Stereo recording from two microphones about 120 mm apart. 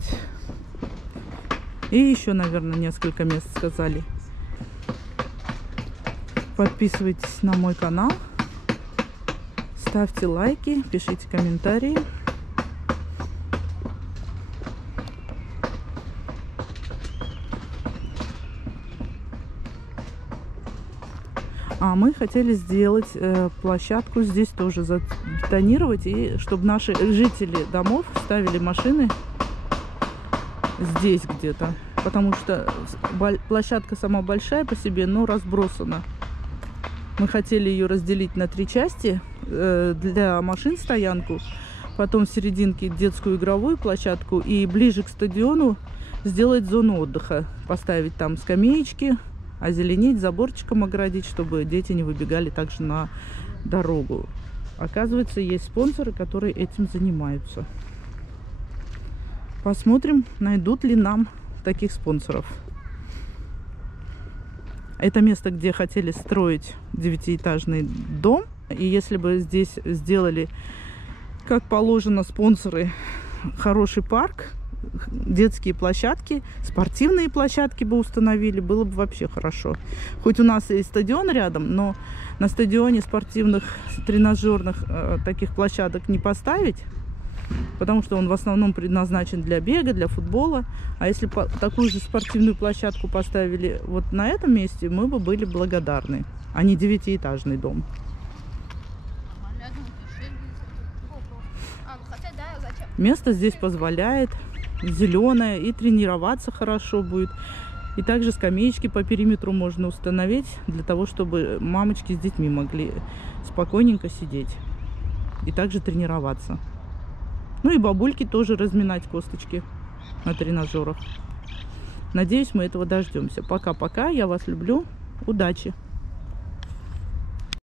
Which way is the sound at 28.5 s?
25° left (ahead or behind).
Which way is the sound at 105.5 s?
20° left (ahead or behind).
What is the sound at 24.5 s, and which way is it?
Speech, 15° left (ahead or behind).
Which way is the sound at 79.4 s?
35° left (ahead or behind).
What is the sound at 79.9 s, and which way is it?
Speech, 20° left (ahead or behind).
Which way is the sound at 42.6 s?
25° left (ahead or behind).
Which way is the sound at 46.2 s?
15° left (ahead or behind).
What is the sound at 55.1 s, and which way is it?
Speech, 25° left (ahead or behind).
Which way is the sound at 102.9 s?
20° left (ahead or behind).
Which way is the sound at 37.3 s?
25° left (ahead or behind).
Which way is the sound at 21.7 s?
30° left (ahead or behind).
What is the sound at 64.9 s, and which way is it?
Speech, 25° left (ahead or behind).